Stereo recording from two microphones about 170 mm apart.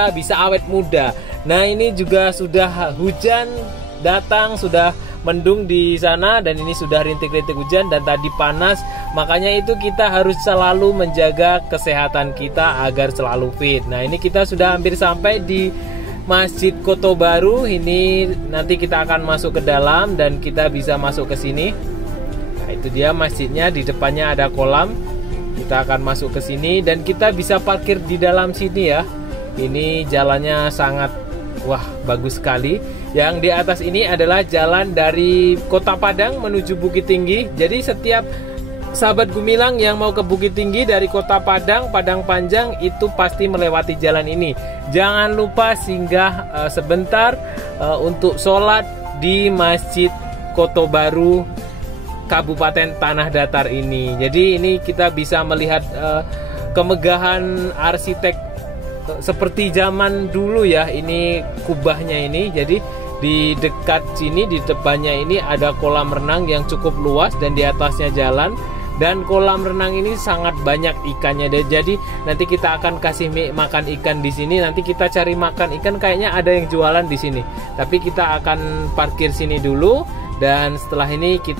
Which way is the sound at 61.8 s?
15° right (ahead or behind).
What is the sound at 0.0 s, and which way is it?
Speech, 30° right (ahead or behind).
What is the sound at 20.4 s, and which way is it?
Speech, 20° right (ahead or behind).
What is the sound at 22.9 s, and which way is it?
Speech, 20° right (ahead or behind).